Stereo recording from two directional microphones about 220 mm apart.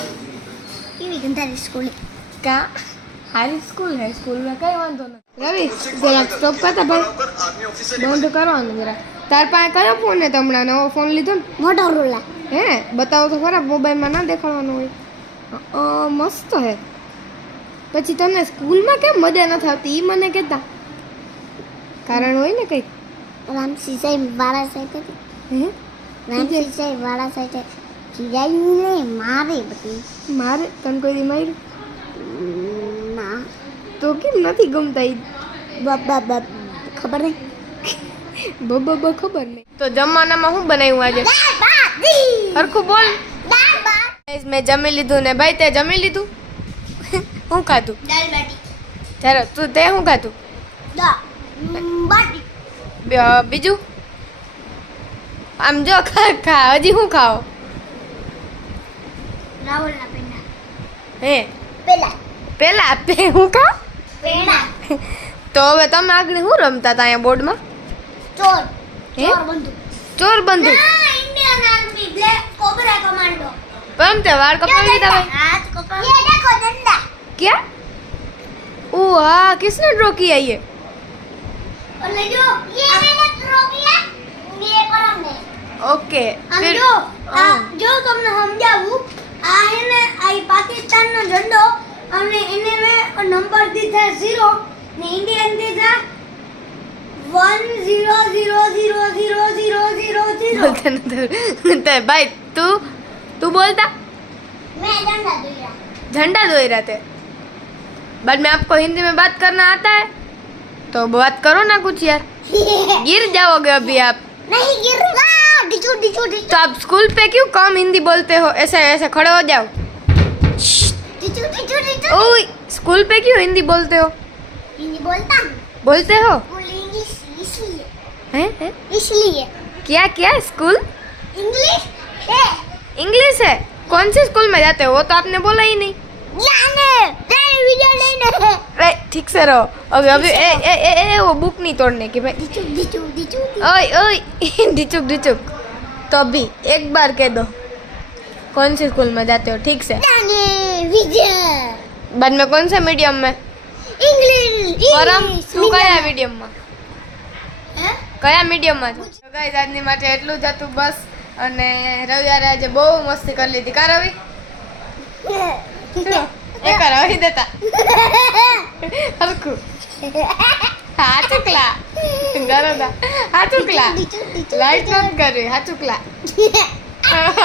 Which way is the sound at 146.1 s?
10° left (ahead or behind).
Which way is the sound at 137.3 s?
30° left (ahead or behind).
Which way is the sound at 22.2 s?
30° left (ahead or behind).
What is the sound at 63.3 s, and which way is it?
A child's voice, 20° left (ahead or behind).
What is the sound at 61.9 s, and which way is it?
A child's voice, 25° left (ahead or behind).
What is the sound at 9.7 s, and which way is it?
A woman's voice, 10° left (ahead or behind).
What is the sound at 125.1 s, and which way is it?
A child's voice, 10° left (ahead or behind).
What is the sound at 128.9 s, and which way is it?
A child's voice, 15° left (ahead or behind).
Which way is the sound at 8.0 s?
30° left (ahead or behind).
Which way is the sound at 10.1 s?
35° left (ahead or behind).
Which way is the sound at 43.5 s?
15° left (ahead or behind).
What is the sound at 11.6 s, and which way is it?
A child's voice, 15° left (ahead or behind).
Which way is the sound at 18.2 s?
35° left (ahead or behind).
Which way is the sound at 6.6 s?
25° left (ahead or behind).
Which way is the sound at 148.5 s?
10° left (ahead or behind).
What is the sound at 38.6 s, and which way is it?
A woman's voice, 15° left (ahead or behind).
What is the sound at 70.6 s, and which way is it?
Children playing, 20° left (ahead or behind).